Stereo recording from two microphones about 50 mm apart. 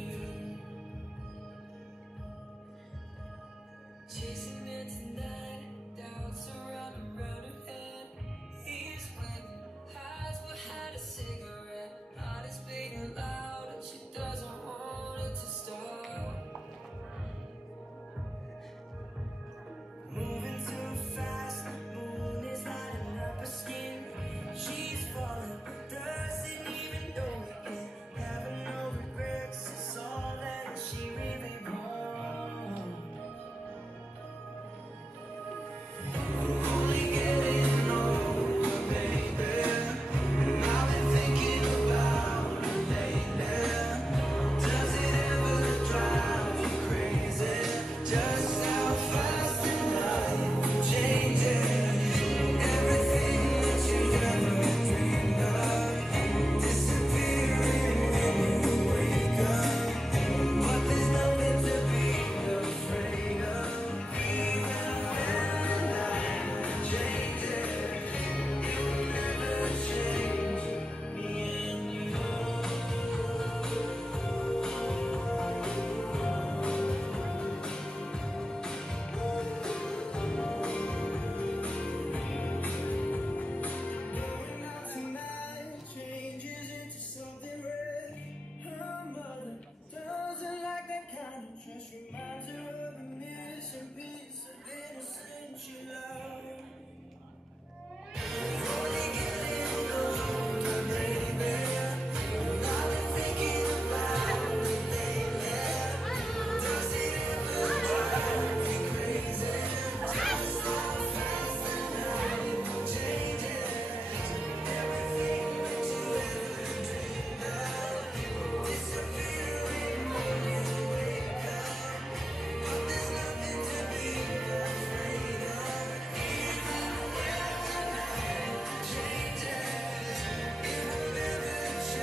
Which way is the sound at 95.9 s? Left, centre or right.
Centre.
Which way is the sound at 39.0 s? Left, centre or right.
Right.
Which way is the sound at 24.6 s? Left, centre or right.
Centre.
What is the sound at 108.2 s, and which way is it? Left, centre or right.
Music, left.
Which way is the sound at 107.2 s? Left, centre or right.
Centre.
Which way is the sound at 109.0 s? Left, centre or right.
Left.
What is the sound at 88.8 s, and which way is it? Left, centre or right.
Music, left.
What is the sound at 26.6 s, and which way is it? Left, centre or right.
Music, centre.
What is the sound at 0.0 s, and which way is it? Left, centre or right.
Music, centre.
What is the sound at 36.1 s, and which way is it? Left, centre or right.
Music, left.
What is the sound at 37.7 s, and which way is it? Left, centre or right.
Music, left.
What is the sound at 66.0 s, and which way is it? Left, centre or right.
Music, left.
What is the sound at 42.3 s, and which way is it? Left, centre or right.
Music, centre.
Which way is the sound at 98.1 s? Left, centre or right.
Centre.